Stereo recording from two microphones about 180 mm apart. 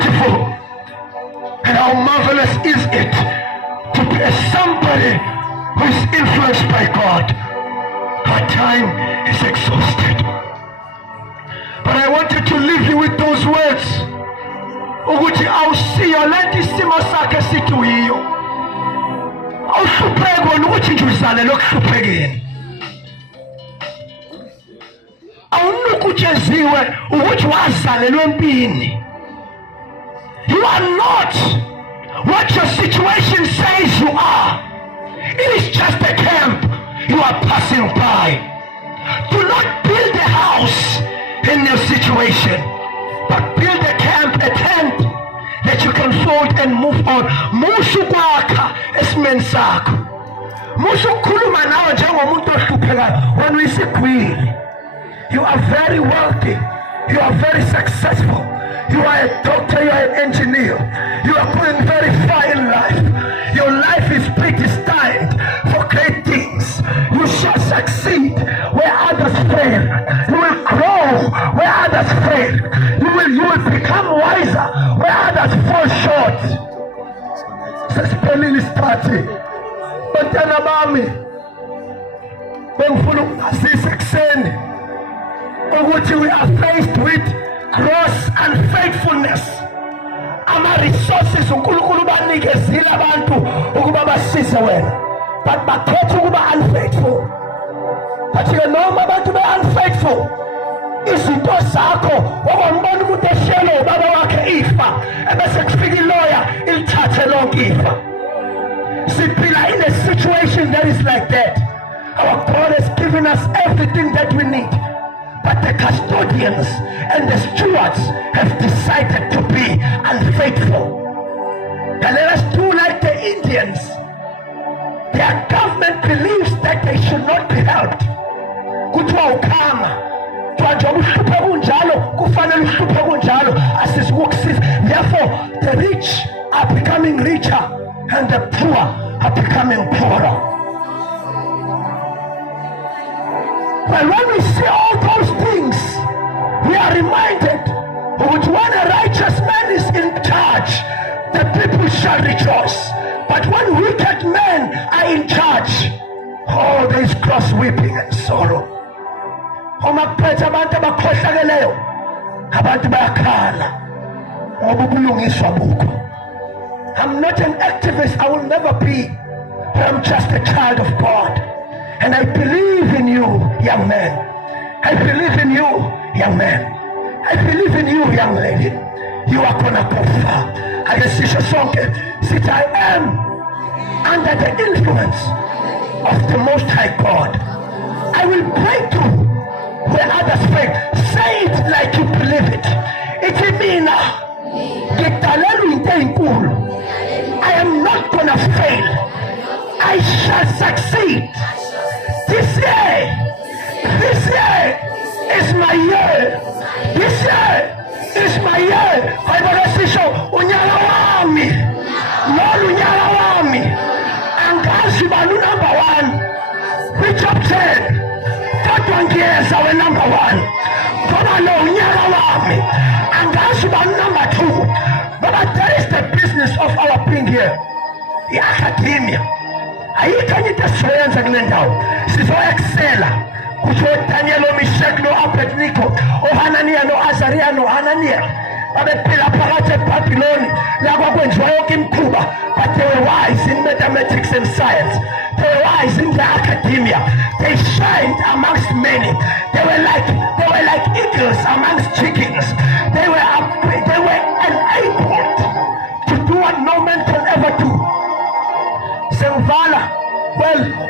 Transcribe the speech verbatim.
And how marvelous is it to be somebody who is influenced by God. Our time is exhausted. But I wanted to leave you with those words. Ukuthi awusiyo lento isimo sakhe sithi uyiyo. Awuhlupheki wona ukuthi nje uzale lokuhluphekeni. Awunukutsheziwe ukuthi wazalelwe empini. You are not what your situation says you are. It is just a camp you are passing by. Do not build a house in your situation, but build a camp, a tent that you can fold and move on. Musu kwakha esimeni sakho. Musu khuluma nawe njengomuntu ohluphekayo wena uyisigwili. You are very wealthy. You are very successful. You are a doctor, you are an engineer. You are going very far in life. Your life is predestined for great things. You shall succeed where others fail. You will grow where others fail. You will, you will become wiser where others fall short. Sesiphelile isikhathi. Bantwana bami, bengifuna ukwazisa ekseni ukuthi we are faced with gross unfaithfulness. Ama resources uNkulunkulu banikezile abantu ukuba basize wena, but bakhetha ukuba unfaithful. But you know abantu be unfaithful. Izinto zakho okwambona umuntu eshelo baba wakhe ifa ebese kufika iloya ilithathe lonke ifa. Siphila in a situation that is like that. Our God has given us everything that we need, but the custodians and the stewards have decided to be unfaithful. And let us do like the Indians. Their government believes that they should not be helped. Kuthiwa ukhama, njengoba uhluphe kunjalo, kufanele uhluphe kunjalo, asizikukusiza. Therefore, the rich are becoming richer and the poor are becoming poorer. But when we see all those things, we are reminded that when a righteous man is in charge, the people shall rejoice. But when wicked men are in charge, oh, there is gross weeping and sorrow. Omakuphethe abantu abakhohlakeleyo, abantu bayakhala ngoba ubulungiswa bukho. I'm not an activist, I will never be, but I'm just a child of God. And I believe in you, young man. I believe in you, young man. I believe in you, young lady. You are gonna go far. I can see your song. Since I am under the influence of the Most High God, I will break through where others fail. Say it like you believe it. It's in me now. I am not gonna fail. I shall succeed. This year, this year is my year. This year is my year. I want to see you. Unyala wami, Lord, unyala wami. Angazi balu number one. Which of ten? That one years our number one. Baba lo unyala wami. Angazi balu number two. But that is the business of our being here. The academia. Ayikanyita soyenza kule ndawo sizoexcela kusho Daniel Meshach no Abednego oHananiya no Azariya no Hananiya babephila phakathi eBhabhiloni la kwakwenziwa yonke imikhuba, but they were wise in mathematics and science. They were wise in the academia. They shined amongst many. They were like they were like eagles amongst chickens. They were they were enabled to do what no man can ever do. Well,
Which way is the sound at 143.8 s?
50° right (ahead or behind).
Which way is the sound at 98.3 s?
30° right (ahead or behind).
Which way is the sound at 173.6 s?
55° right (ahead or behind).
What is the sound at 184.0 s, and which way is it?
Music, 55° right (ahead or behind).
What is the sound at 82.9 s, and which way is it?
Music, 45° right (ahead or behind).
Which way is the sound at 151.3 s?
55° right (ahead or behind).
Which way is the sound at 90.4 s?
40° right (ahead or behind).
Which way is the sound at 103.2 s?
45° right (ahead or behind).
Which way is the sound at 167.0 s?
50° right (ahead or behind).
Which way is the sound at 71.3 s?
5° right (ahead or behind).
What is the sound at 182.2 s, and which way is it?
A man's voice, 50° right (ahead or behind).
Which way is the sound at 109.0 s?
45° right (ahead or behind).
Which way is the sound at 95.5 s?
35° right (ahead or behind).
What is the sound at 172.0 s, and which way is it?
A man's voice, 55° right (ahead or behind).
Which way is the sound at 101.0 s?
25° right (ahead or behind).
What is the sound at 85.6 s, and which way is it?
Music, 65° right (ahead or behind).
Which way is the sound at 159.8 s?
40° right (ahead or behind).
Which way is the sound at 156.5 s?
45° right (ahead or behind).